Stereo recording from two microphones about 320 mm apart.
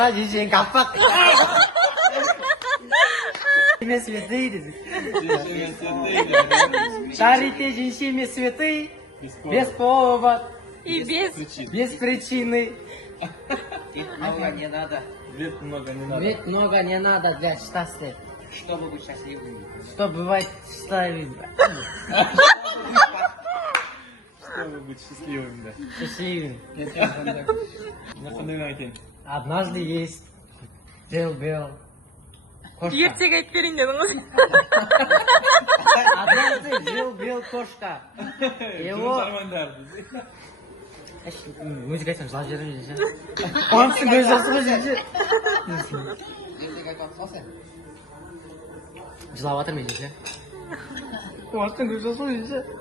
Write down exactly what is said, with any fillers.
Cici kapak. Имя святые. Шарите женщины святые. Без повода. И без причины. Без причины. Ведь много не надо. Ведь много не надо. Ведь много не надо для счастья. Чтобы быть счастливыми. Чтобы бывать счастливыми. Чтобы быть счастливыми, да. Счастливыми. Однажды есть жил-был кошка. Однажды жил-был кошка. Его... Музыка айтсам жылап жіберем десе. Қуаныштың көзі жақсы ғой десе. Ертең айтып қалсаң. Жылап жатырмын десе. Қуаныштың көзі жақсы ғой десе.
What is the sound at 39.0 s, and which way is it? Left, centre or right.
A man's voice, centre.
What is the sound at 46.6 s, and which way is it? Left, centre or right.
Speech, left.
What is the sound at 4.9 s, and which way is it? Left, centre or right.
Speech, centre.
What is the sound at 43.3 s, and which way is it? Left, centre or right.
Speech, left.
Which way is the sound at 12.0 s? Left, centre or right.
Centre.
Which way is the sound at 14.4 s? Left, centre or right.
Left.